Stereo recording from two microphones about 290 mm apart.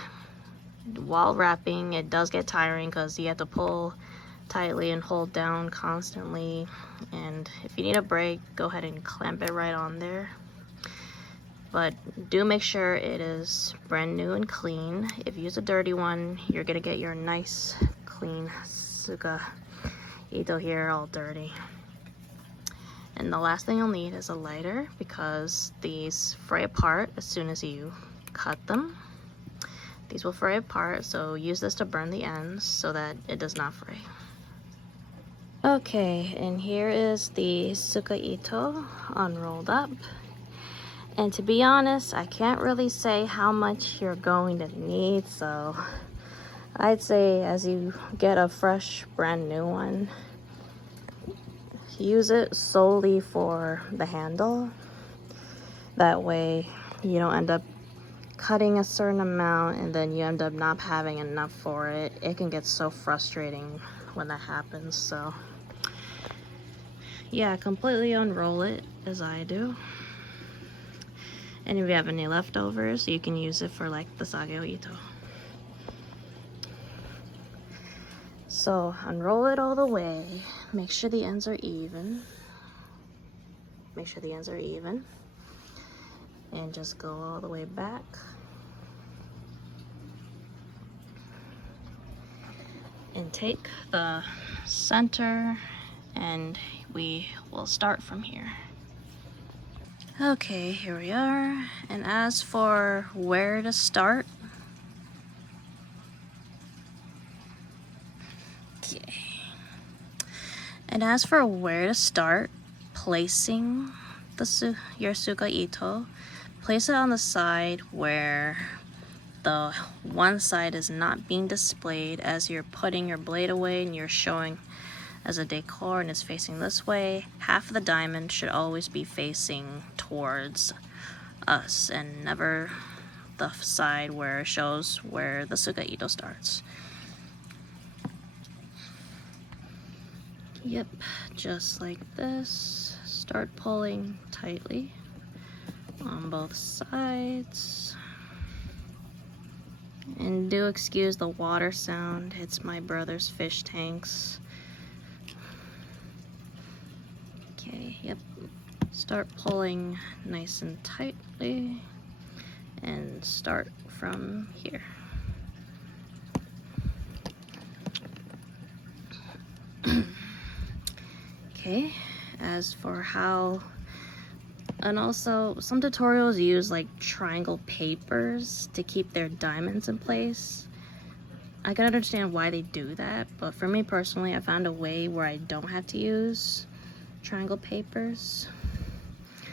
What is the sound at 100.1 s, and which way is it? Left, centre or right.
Speech, centre.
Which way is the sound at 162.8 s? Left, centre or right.
Centre.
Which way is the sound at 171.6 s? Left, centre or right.
Centre.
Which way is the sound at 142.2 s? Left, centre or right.
Centre.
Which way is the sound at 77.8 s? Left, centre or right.
Centre.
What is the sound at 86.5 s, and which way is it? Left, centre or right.
Speech, centre.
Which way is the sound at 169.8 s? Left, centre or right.
Centre.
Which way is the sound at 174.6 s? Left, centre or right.
Centre.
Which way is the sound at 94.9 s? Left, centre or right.
Centre.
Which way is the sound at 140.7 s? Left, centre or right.
Centre.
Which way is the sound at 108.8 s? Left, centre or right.
Centre.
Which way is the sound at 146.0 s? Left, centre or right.
Centre.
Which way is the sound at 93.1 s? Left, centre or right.
Centre.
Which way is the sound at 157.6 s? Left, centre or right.
Centre.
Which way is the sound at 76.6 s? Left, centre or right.
Centre.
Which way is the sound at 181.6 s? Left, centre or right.
Centre.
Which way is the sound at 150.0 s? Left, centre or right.
Centre.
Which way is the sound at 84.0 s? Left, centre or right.
Centre.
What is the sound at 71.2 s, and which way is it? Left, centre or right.
Speech, centre.